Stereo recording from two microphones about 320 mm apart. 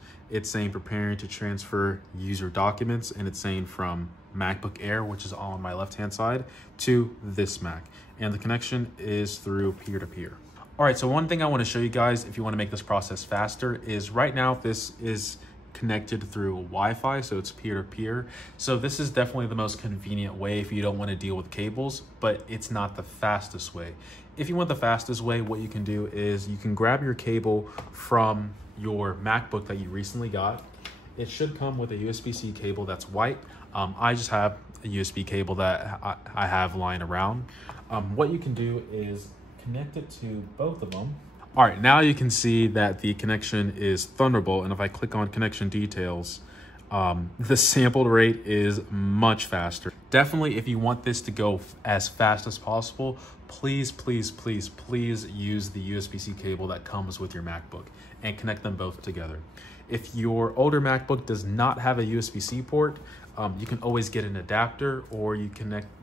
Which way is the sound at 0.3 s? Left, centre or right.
Centre.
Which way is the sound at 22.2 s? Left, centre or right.
Centre.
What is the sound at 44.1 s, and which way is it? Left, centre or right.
Speech, centre.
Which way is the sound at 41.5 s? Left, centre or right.
Centre.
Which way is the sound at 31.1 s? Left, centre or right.
Left.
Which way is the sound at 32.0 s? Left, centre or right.
Centre.